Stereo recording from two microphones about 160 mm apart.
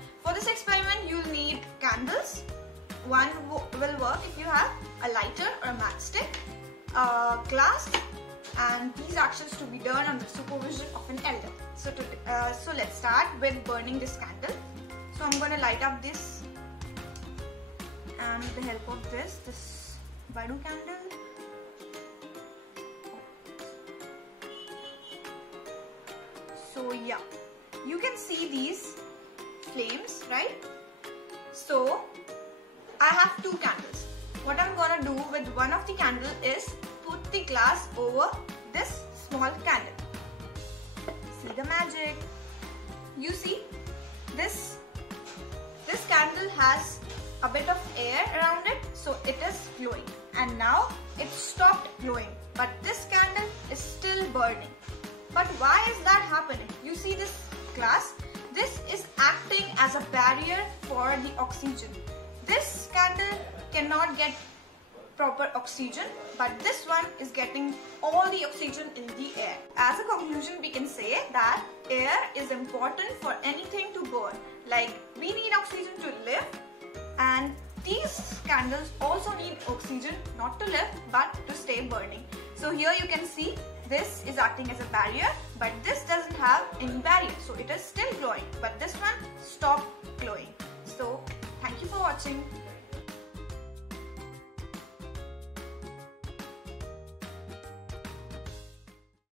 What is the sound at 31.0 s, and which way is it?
Music, centre (ahead or behind).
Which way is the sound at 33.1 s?
Centre (ahead or behind).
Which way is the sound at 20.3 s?
20° right (ahead or behind).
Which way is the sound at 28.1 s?
20° right (ahead or behind).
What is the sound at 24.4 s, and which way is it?
Music, centre (ahead or behind).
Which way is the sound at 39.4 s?
20° right (ahead or behind).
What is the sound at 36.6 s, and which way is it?
Music, centre (ahead or behind).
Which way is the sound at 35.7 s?
20° right (ahead or behind).